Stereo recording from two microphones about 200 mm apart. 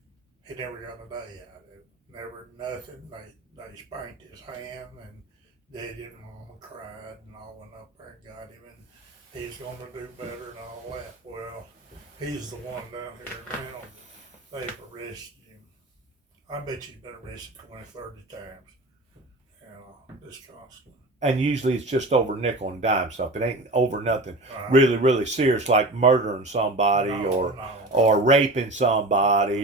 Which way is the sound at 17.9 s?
25° right (ahead or behind).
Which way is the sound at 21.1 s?
35° right (ahead or behind).